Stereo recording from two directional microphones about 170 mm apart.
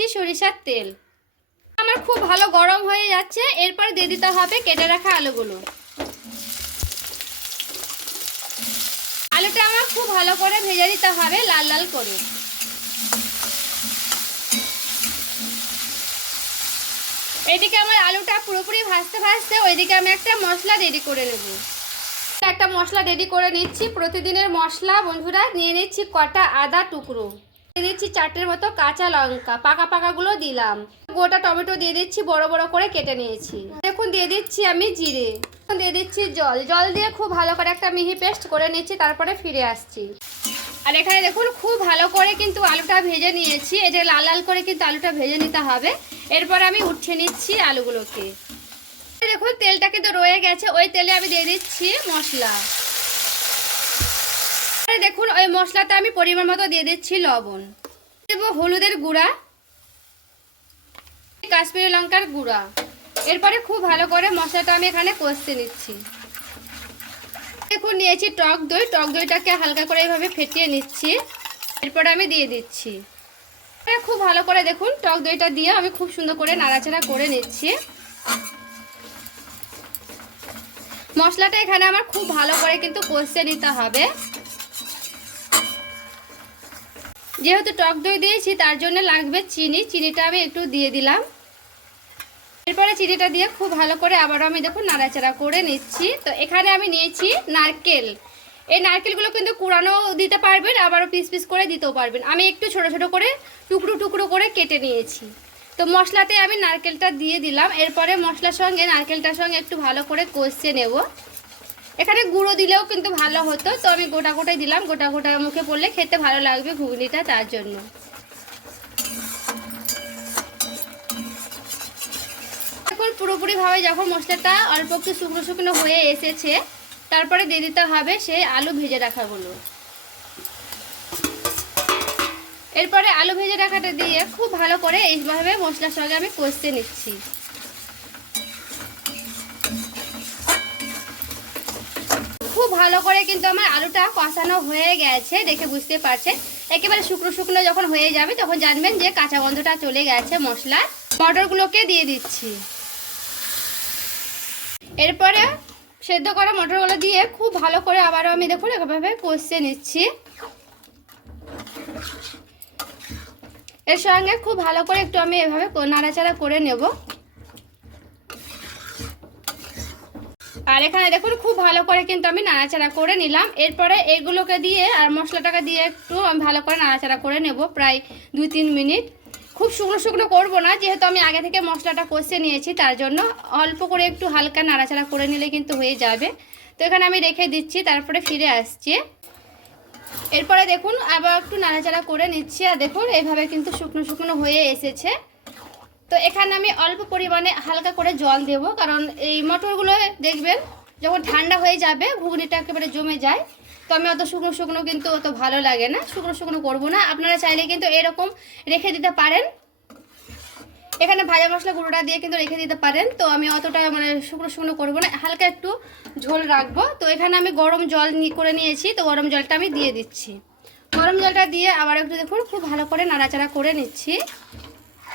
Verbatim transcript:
সরিষার তেল আমার খুব ভালো গরম হয়ে যাচ্ছে। এরপরে দিয়ে দিতে হবে কেটে রাখা আলুগুলো। আলুটা আমার খুব ভালো করে ভেজে দিতে হবে লাল লাল করে। এদিকে আমার আলুটা পুরোপুরি ভাজতে ভাজতে ওইদিকে আমি একটা মশলা রেডি করে নেব। একটা মশলা রেডি করে নিচ্ছি প্রতিদিনের মশলা বন্ধুরা। নিয়ে নিচ্ছি কটা আদা টুকরো, দিয়ে দিচ্ছি চারটের মতো কাঁচা লঙ্কা, পাকা পাকাগুলো দিলাম। গোটা টমেটো দিয়ে দিচ্ছি বড় বড় করে কেটে নিয়েছি। এখন দিয়ে দিচ্ছি আমি জিরে, এখন দিয়ে দিচ্ছি জল। জল দিয়ে খুব ভালো করে একটা মিহি পেস্ট করে নিচ্ছি, তারপরে ফিরে আসছি। আর এখানে দেখুন খুব ভালো করে কিন্তু আলুটা ভেজে নিয়েছি। এটা লাল লাল করে কিন্তু আলুটা ভেজে নিতে হবে। এরপর আমি উঠিয়ে নিচ্ছি আলুগুলোকে। দেখুন তেলটা কিন্তু রয়ে গেছে, ওই তেলে আমি দিয়ে দিচ্ছি মশলা। দেখুন ওই মশলাটা আমি পরিমাণ মতো দিয়ে দিচ্ছি লবণ, দেবো হলুদের গুঁড়া, কাশ্মীরি লঙ্কার গুঁড়া। এরপরে খুব ভালো করে মশলাটা আমি এখানে কষতে নিচ্ছি। দেখুন নিয়েছি টক দই, টক দইটাকে হালকা করে এইভাবে ফেটিয়ে নিচ্ছি। এরপরে আমি দিয়ে দিচ্ছি খুব ভালো করে। দেখুন টক দইটা দিয়ে আমি খুব সুন্দর করে নাড়াচাড়া করে নিচ্ছি। মশলাটা এখানে আমার খুব ভালো করে কিন্তু কষতে নিতে হবে। যেহেতু টক দই দিয়েছি তার জন্য লাগবে চিনি, চিনিটা আমি একটু দিয়ে দিলাম। এরপরে চিনিটা দিয়ে খুব ভালো করে আবারও আমি দেখুন নাড়াচাড়া করে নিচ্ছি। তো এখানে আমি নিয়েছি নারকেল। এই নারকেলগুলো কিন্তু কুড়ানো দিতে পারবেন, আবারও পিস পিস করে দিতেও পারবেন। আমি একটু ছোট ছোট করে টুকরো টুকরো করে কেটে নিয়েছি। তো মশলাতে আমি নারকেলটা দিয়ে দিলাম। এরপরে মশলার সঙ্গে নারকেলটার সঙ্গে একটু ভালো করে কষিয়ে নেব। এখানে গুঁড়ো দিলেও কিন্তু ভালো হতো, তো আমি গোটা গোটাই দিলাম। গোটা গোটা মুখে পড়লে খেতে ভালো লাগবে ঘুগনিটা, তার জন্য। এখন পুরোপুরিভাবে যখন মশলাটা অল্প একটু শুকনো শুকনো হয়ে এসেছে, তারপরে দিয়ে দিতে হবে সেই আলু ভেজে রাখাগুলো। এরপরে আলু ভেজে রাখাটা দিয়ে খুব ভালো করে এইভাবে মশলার সঙ্গে আমি কষতে নিচ্ছি। খুব ভালো করে কিন্তু আমার আলুটা কষানো হয়ে গেছে, দেখে বুঝতে পারছেন। একেবারে শুকনো শুকনো যখন হয়ে যাবে তখন জানবেন যে কাঁচা গন্ধটা চলে গেছে মশলার। মটরগুলোকে দিয়ে দিচ্ছি। এরপরে সেদ্ধ করা মটরগুলো দিয়ে খুব ভালো করে আবারও আমি দেখুন এভাবে কষতে নিচ্ছি। এর সঙ্গে খুব ভালো করে একটু আমি এভাবে নাড়াচাড়া করে নেব। আর এখানে দেখুন খুব ভালো করে কিন্তু আমি নাড়াচাড়া করে নিলাম। এরপরে এগুলোকে দিয়ে আর মশলাটাকে দিয়ে একটু আমি ভালো করে নাড়াচাড়া করে নেব প্রায় দুই তিন মিনিট। খুব শুকনো শুকনো করবো না, যেহেতু আমি আগে থেকে মশলাটা কষে নিয়েছি, তার জন্য অল্প করে একটু হালকা নাড়াচাড়া করে নিলে কিন্তু হয়ে যাবে। তো এখানে আমি রেখে দিচ্ছি, তারপরে ফিরে আসছি। এরপরে দেখুন আবার একটু নাড়াচাড়া করে নিচ্ছি। আর দেখুন এইভাবে কিন্তু শুকনো শুকনো হয়ে এসেছে। তো এখানে আমি অল্প পরিমাণে হালকা করে জল দেব, কারণ এই মটরগুলো দেখবেন যখন ঠান্ডা হয়ে যাবে ঘুগনিটা একেবারে জমে যায়। তো আমি অত শুকনো শুকনো কিন্তু অত ভালো লাগে না, শুকনো শুকনো করবো না। আপনারা চাইলে কিন্তু এরকম রেখে দিতে পারেন। এখানে ভাজা মশলা গুঁড়োটা দিয়ে কিন্তু রেখে দিতে পারেন। তো আমি অতটা মানে শুকনো শুকনো করবো না, হালকা একটু ঝোল রাখবো। তো এখানে আমি গরম জল করে নিয়েছি, তো গরম জলটা আমি দিয়ে দিচ্ছি। গরম জলটা দিয়ে আবার একটু দেখুন খুব ভালো করে নাড়াচাড়া করে নিচ্ছি।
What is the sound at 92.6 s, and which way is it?
A woman's voice, 60° right (ahead or behind).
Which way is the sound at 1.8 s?
65° right (ahead or behind).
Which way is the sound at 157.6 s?
55° right (ahead or behind).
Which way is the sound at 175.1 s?
55° right (ahead or behind).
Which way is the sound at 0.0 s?
50° right (ahead or behind).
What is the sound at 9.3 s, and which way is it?
Speech, 55° right (ahead or behind).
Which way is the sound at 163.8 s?
50° right (ahead or behind).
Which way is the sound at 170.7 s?
50° right (ahead or behind).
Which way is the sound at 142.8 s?
55° right (ahead or behind).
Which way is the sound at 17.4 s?
55° right (ahead or behind).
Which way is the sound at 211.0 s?
45° right (ahead or behind).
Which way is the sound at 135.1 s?
60° right (ahead or behind).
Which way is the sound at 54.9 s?
65° right (ahead or behind).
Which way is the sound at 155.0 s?
55° right (ahead or behind).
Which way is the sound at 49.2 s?
60° right (ahead or behind).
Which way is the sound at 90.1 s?
55° right (ahead or behind).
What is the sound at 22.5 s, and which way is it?
A woman's voice, 30° right (ahead or behind).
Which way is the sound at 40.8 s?
60° right (ahead or behind).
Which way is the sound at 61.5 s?
55° right (ahead or behind).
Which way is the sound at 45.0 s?
60° right (ahead or behind).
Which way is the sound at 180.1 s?
50° right (ahead or behind).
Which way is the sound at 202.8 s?
55° right (ahead or behind).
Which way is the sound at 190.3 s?
60° right (ahead or behind).